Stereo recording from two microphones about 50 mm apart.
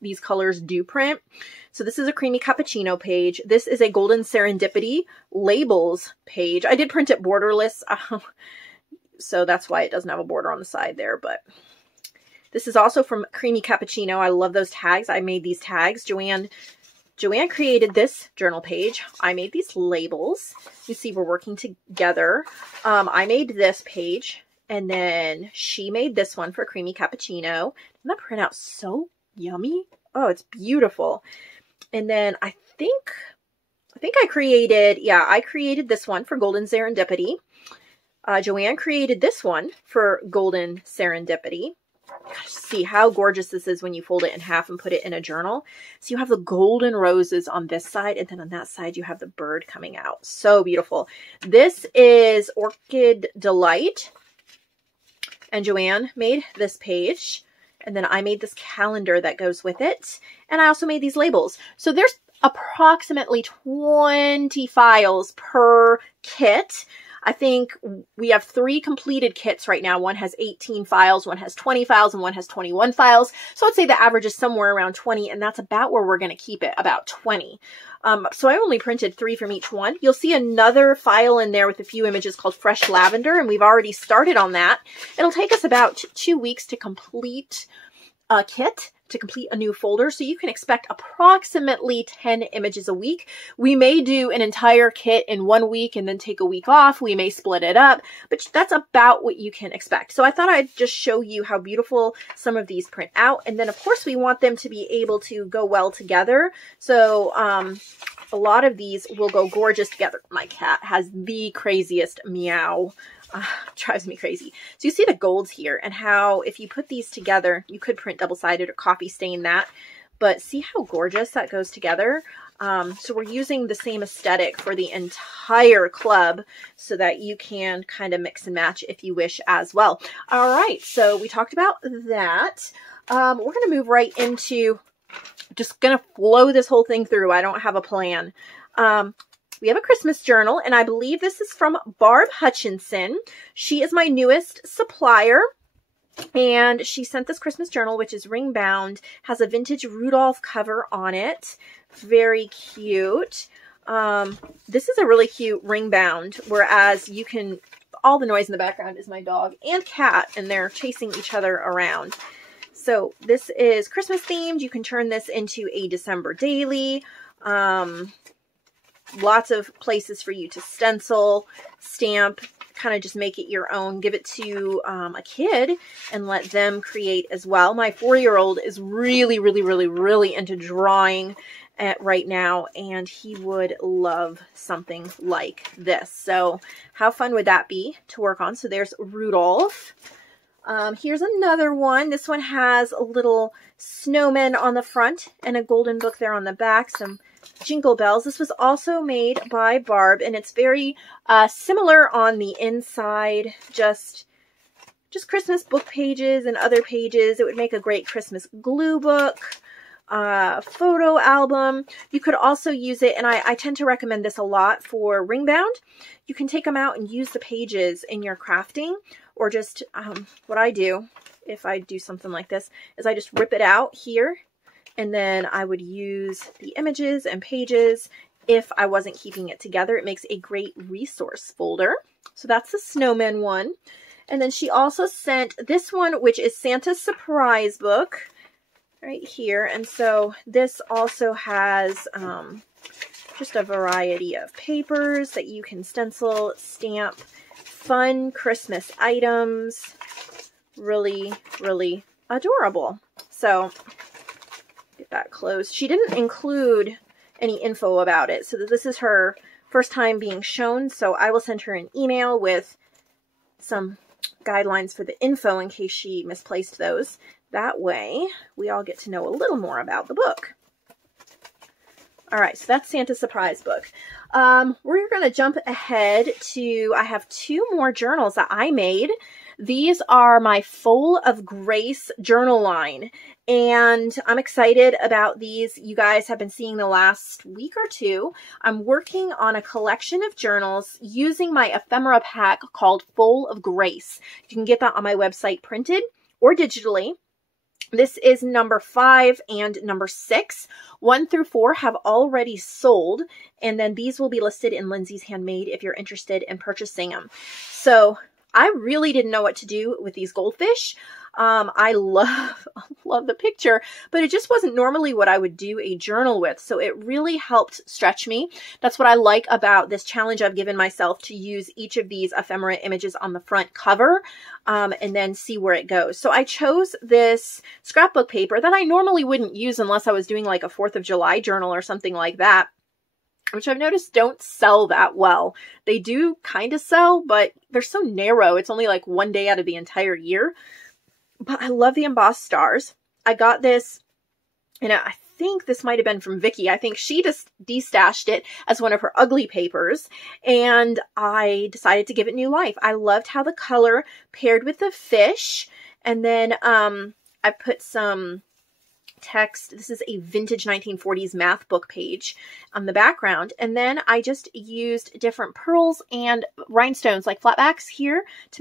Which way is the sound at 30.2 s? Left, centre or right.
Centre.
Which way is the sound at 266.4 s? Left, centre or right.
Right.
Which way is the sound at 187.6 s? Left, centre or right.
Centre.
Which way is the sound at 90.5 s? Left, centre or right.
Centre.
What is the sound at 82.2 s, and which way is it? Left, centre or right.
Speech, left.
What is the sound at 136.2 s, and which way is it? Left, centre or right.
Speech, centre.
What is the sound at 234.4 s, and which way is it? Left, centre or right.
Speech, right.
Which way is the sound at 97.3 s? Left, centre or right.
Right.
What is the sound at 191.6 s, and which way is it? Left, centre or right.
A woman's voice, right.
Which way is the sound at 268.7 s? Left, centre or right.
Right.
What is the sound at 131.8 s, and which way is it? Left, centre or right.
Speech, right.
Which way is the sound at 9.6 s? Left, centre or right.
Centre.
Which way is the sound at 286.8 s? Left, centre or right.
Left.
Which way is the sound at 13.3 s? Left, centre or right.
Centre.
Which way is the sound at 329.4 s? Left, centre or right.
Centre.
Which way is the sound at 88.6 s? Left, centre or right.
Right.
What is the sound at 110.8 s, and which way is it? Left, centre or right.
Speech, centre.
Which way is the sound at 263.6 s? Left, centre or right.
Right.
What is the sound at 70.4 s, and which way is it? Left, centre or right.
Speech, right.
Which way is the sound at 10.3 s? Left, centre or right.
Centre.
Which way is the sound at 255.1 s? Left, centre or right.
Right.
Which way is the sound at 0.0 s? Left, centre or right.
Right.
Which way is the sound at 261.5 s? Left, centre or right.
Right.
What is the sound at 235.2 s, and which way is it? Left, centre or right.
Speech, centre.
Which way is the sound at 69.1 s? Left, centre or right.
Centre.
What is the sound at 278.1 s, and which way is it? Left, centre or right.
A woman's voice, centre.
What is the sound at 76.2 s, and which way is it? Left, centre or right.
Speech, left.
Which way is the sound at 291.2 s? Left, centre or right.
Left.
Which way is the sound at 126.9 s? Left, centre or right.
Centre.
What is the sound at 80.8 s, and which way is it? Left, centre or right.
Speech, left.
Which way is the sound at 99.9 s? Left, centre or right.
Centre.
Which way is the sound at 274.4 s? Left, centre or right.
Right.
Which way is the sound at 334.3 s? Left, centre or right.
Centre.